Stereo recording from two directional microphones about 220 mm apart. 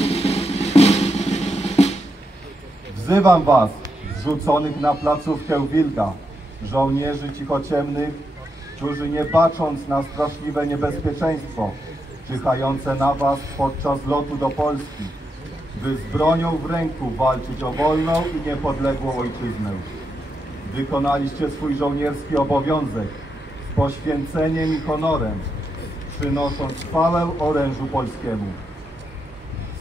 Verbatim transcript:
Wzywam was, zrzuconych na placówkę wilka, żołnierzy cichociemnych, którzy nie patrząc na straszliwe niebezpieczeństwo czyhające na was podczas lotu do Polski, by z bronią w ręku walczyć o wolną i niepodległą ojczyznę. Wykonaliście swój żołnierski obowiązek z poświęceniem i honorem, przynosząc chwałę orężu polskiemu.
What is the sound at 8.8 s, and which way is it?
A man's voice, 10° right (ahead or behind).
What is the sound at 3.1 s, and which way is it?
A man's voice, 15° right (ahead or behind).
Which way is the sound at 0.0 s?
25° left (ahead or behind).